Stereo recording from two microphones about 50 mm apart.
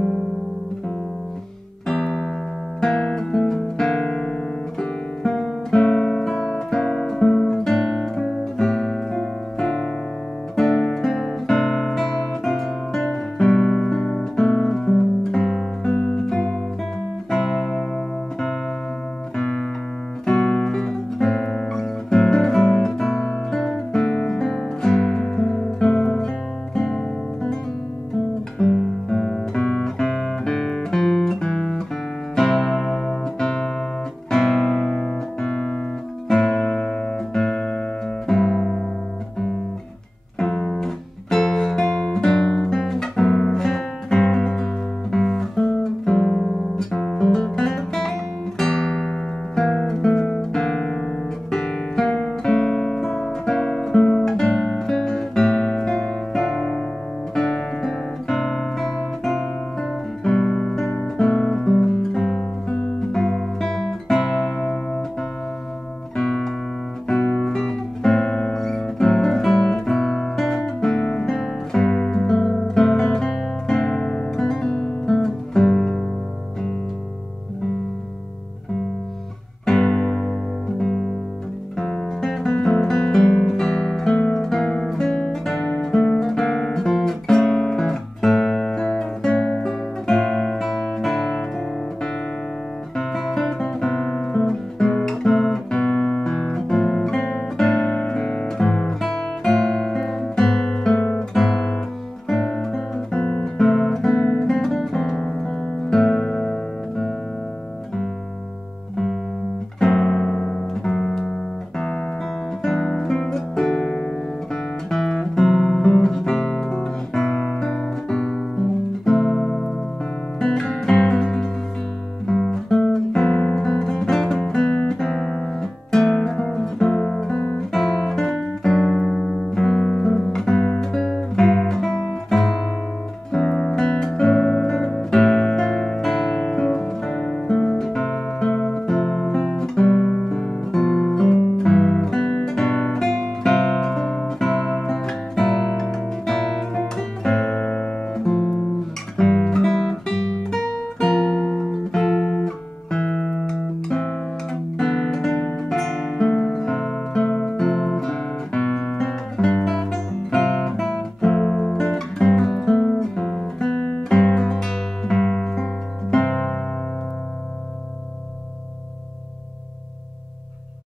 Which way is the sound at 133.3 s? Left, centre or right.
Centre.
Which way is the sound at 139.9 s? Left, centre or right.
Left.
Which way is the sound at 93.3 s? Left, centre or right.
Centre.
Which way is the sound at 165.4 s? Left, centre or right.
Centre.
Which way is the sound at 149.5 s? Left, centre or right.
Centre.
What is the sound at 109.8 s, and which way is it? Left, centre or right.
Music, centre.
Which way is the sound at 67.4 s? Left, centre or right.
Centre.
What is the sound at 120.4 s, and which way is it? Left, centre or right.
Music, centre.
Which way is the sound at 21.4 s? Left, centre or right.
Centre.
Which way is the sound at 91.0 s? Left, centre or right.
Centre.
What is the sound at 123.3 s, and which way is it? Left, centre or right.
Guitar, left.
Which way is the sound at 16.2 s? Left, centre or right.
Centre.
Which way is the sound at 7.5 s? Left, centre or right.
Centre.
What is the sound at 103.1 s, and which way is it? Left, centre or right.
Guitar, centre.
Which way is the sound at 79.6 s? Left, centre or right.
Centre.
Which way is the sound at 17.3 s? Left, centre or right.
Centre.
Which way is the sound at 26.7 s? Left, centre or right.
Centre.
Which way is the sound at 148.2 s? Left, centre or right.
Centre.